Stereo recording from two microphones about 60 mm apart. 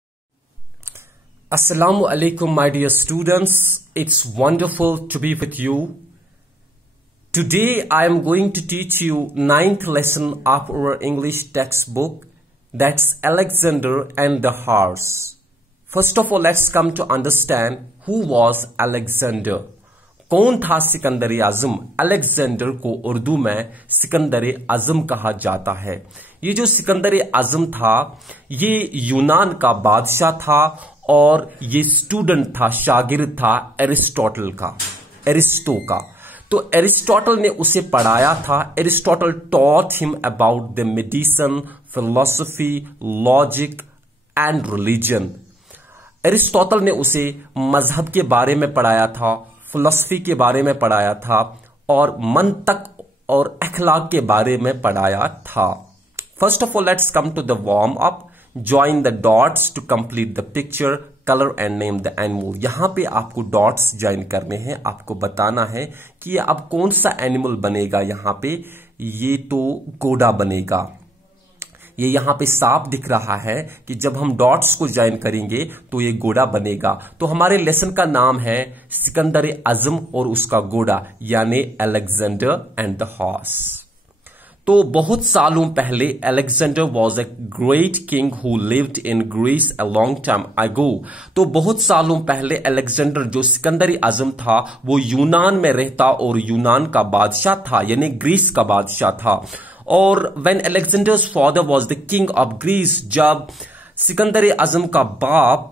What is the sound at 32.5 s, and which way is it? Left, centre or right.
Speech, right.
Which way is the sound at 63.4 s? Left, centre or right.
Right.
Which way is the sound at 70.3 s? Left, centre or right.
Right.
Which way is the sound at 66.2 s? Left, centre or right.
Right.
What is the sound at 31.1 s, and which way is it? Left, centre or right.
Speech, right.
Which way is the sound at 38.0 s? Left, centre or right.
Right.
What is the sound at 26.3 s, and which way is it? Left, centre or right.
Speech, right.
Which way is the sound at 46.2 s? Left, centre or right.
Right.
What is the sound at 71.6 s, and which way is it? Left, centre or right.
Speech, right.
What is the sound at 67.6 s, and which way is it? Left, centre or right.
Speech, right.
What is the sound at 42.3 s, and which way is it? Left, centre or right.
Speech, right.